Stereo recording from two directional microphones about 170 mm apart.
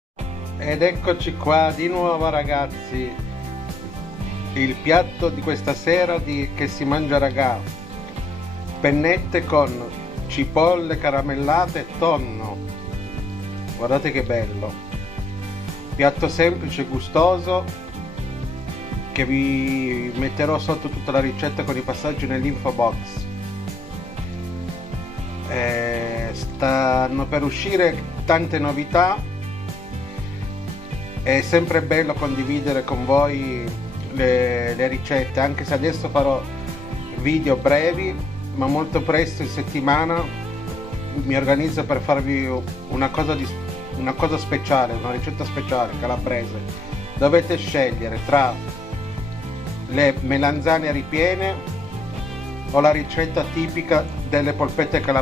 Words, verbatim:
Ed eccoci qua di nuovo ragazzi, il piatto di questa sera di che si mangia ragà: pennette con cipolle caramellate e tonno. Guardate che bello, piatto semplice e gustoso che vi metterò sotto tutta la ricetta con i passaggi nell'info box. Eh, stanno per uscire tante novità. È sempre bello condividere con voi le, le ricette, anche se adesso farò video brevi, ma molto presto in settimana mi organizzo per farvi una cosa, di, una cosa speciale, una ricetta speciale calabrese. Dovete scegliere tra le melanzane ripiene o la ricetta tipica delle polpette calabrese.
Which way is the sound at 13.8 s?
20° left (ahead or behind).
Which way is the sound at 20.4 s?
20° left (ahead or behind).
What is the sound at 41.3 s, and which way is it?
Speech, 20° left (ahead or behind).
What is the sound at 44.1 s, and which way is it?
Speech, 20° left (ahead or behind).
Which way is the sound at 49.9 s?
20° left (ahead or behind).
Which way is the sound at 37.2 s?
15° left (ahead or behind).